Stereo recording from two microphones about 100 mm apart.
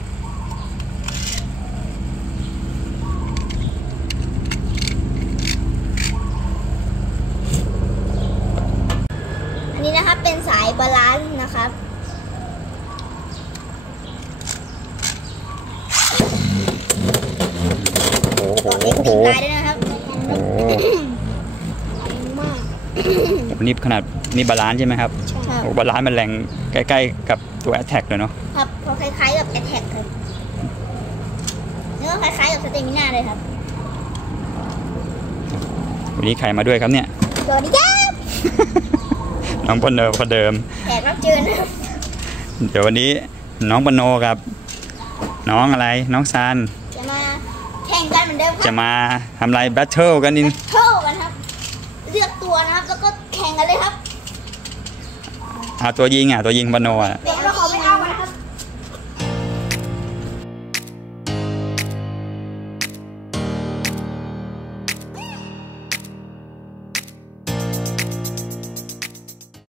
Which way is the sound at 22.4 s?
50° right (ahead or behind).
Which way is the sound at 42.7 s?
10° left (ahead or behind).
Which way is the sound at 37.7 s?
40° left (ahead or behind).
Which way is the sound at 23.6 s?
5° left (ahead or behind).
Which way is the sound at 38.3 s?
15° left (ahead or behind).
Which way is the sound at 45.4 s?
10° left (ahead or behind).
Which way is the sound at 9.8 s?
70° left (ahead or behind).